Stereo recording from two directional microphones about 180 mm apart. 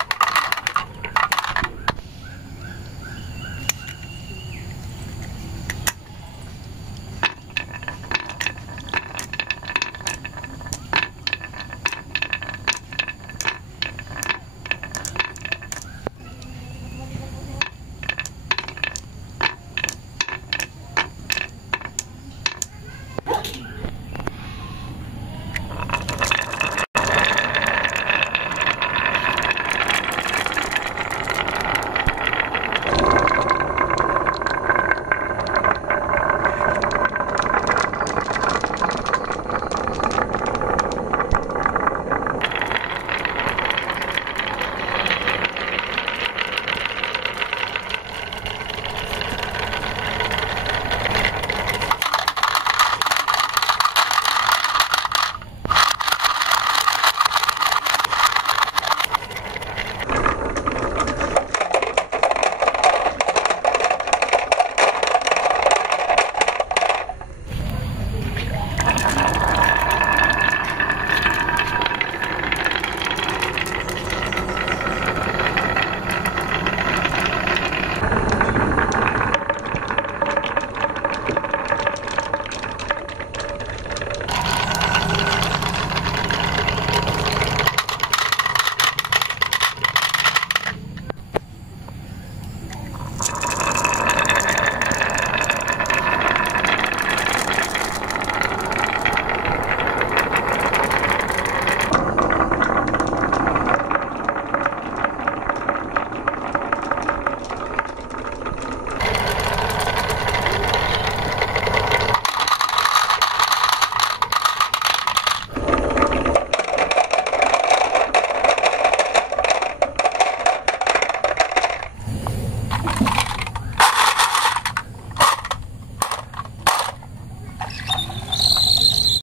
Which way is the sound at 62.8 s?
55° left (ahead or behind).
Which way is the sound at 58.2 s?
30° right (ahead or behind).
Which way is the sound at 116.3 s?
65° left (ahead or behind).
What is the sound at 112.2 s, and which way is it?
Ratchet, 35° left (ahead or behind).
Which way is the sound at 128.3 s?
30° right (ahead or behind).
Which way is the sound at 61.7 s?
60° left (ahead or behind).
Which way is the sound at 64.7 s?
50° left (ahead or behind).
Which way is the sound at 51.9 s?
30° left (ahead or behind).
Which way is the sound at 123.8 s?
5° left (ahead or behind).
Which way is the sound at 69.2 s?
15° left (ahead or behind).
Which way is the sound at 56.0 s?
25° right (ahead or behind).